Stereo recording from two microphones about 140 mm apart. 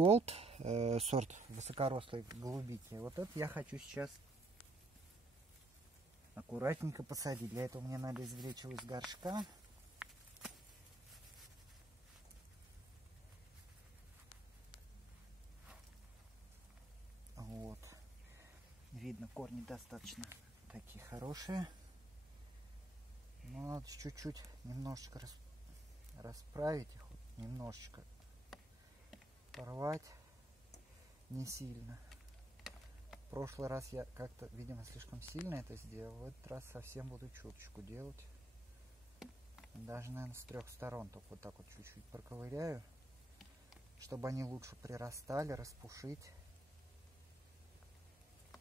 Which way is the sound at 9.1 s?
30° right (ahead or behind).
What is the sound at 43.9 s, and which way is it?
Speech, 25° right (ahead or behind).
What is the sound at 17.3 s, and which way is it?
Rain on surface, 25° right (ahead or behind).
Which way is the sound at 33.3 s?
20° right (ahead or behind).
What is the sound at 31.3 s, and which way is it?
Speech, 20° right (ahead or behind).